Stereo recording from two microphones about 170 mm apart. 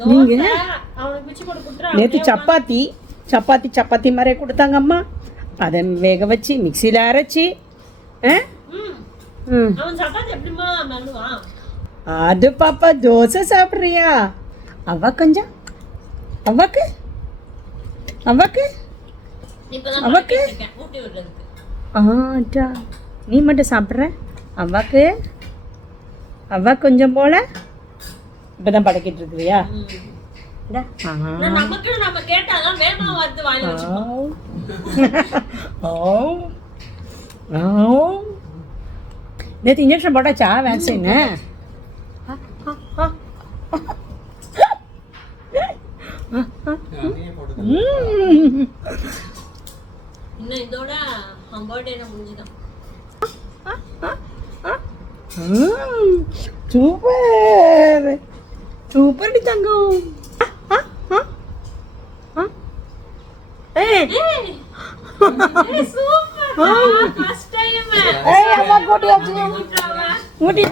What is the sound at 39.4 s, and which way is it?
A woman's voice, 15° right (ahead or behind).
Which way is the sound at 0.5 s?
35° left (ahead or behind).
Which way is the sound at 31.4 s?
30° left (ahead or behind).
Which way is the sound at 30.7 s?
10° right (ahead or behind).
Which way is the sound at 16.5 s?
20° right (ahead or behind).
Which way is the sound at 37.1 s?
10° right (ahead or behind).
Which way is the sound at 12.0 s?
20° right (ahead or behind).